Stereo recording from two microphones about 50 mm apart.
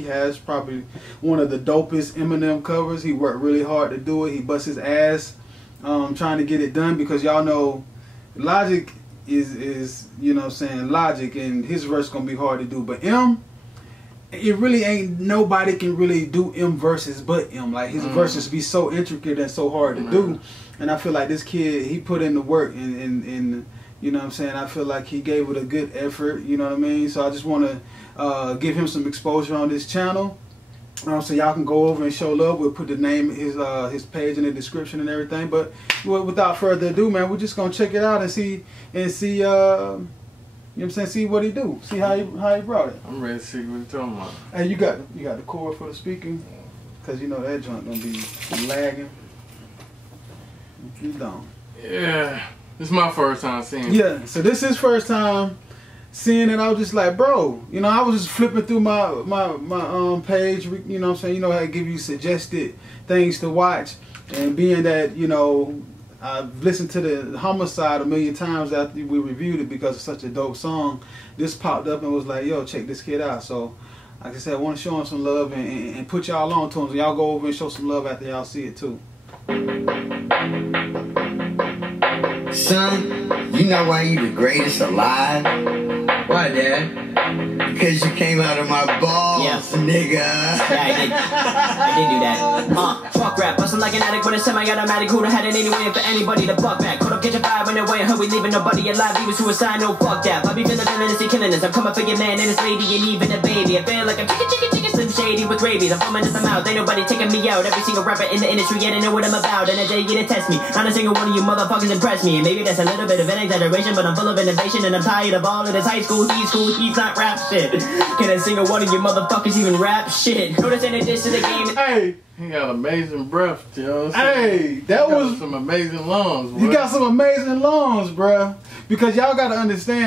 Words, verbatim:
He has probably one of the dopest Eminem covers. He worked really hard to do it. He bust his ass um, trying to get it done, because y'all know Logic is, is you know what I'm saying, Logic, and his verse gonna be hard to do. But M, it really ain't nobody can really do M verses but M. Like his mm. verses be so intricate and so hard to mm. do. And I feel like this kid, he put in the work, and, and, and you know what I'm saying, I feel like he gave it a good effort, you know what I mean? So I just want to uh, give him some exposure on this channel. Um, so y'all can go over and show love. We'll put the name, his uh, his page in the description and everything. But well, without further ado, man, we're just gonna check it out and see and see, uh, you know what I'm saying, see what he do, see how he how he brought it. I'm ready to see what he's talking about. Hey, you got you got the cord for the speaker, cause you know that joint gonna be lagging. You don't. Yeah, this is my first time seeing it. Yeah, so this is first time seeing it. I was just like, bro, you know, I was just flipping through my my my um page, you know what I'm saying, you know how I give you suggested things to watch, and being that, you know, I've listened to the Homicide a million times after we reviewed it because it's such a dope song, this popped up and was like, yo, check this kid out. So like I said, I want to show him some love and, and, and put y'all on to him, so y'all go over and show some love after y'all see it too. Son, you know why you the greatest alive? Why, Dad? Because you came out of my balls, yeah. nigga. Yeah, I did. I did do that. Uh, fuck rap, bustin' like an addict with a semi-automatic. Who'da had it anyway for anybody to buck back? Caught up, get your vibe when they're way. Heard we leaving nobody alive, he was suicide, no fuck that. I be feeling villainous, he killing us. I'm coming for your man and his lady and even a baby. I feel like I'm chicken, chicken, chicken, slim shady with rabies. I'm foaming at the mouth, ain't nobody taking me out. Every single rapper in the industry, yeah, they know what I'm about. And I dare you to test me. Not a single one of you motherfuckers impress me. And maybe that's a little bit of an exaggeration, but I'm full of innovation and I'm tired of all of this high school, he's cool, he's not rap shit. Can a single one of you motherfuckers even rap shit? Notice in addition to the game. Hey, he got amazing breath, you know what I'm saying? Hey, that was some amazing lungs. Boy. You got some amazing lungs, bruh. Because y'all gotta understand.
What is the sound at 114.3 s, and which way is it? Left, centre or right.
Speech, right.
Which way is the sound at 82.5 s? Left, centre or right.
Right.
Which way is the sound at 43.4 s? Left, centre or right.
Centre.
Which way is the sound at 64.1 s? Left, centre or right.
Right.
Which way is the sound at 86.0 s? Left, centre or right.
Right.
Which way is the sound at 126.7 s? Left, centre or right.
Centre.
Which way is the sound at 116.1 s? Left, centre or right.
Right.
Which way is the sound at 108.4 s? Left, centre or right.
Right.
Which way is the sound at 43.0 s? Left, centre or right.
Centre.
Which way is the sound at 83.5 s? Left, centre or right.
Right.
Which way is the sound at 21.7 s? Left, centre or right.
Centre.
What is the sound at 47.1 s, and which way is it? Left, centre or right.
Speech, centre.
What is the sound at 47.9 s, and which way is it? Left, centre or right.
Speech, centre.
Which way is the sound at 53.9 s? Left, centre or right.
Centre.